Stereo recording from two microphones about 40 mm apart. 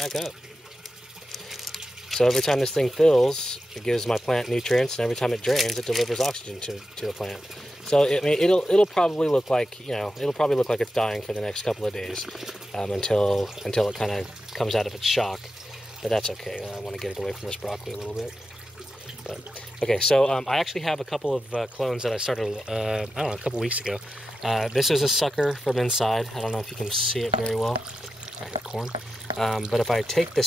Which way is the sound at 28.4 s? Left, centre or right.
Centre.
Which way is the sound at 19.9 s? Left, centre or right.
Centre.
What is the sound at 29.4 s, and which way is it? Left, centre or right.
Speech, centre.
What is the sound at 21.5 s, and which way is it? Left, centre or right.
Speech, right.